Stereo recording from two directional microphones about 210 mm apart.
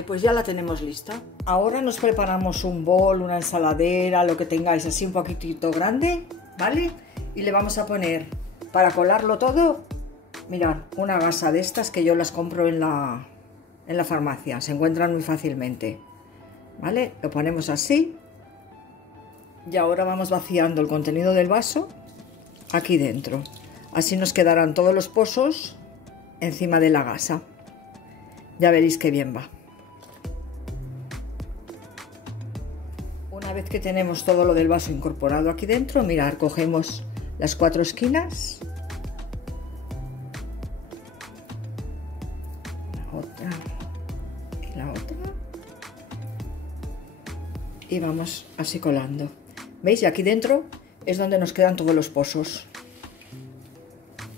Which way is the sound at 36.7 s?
30° left (ahead or behind).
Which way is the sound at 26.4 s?
45° left (ahead or behind).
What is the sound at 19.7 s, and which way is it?
Speech, 50° left (ahead or behind).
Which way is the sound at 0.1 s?
25° left (ahead or behind).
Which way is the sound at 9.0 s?
40° left (ahead or behind).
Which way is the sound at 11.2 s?
50° left (ahead or behind).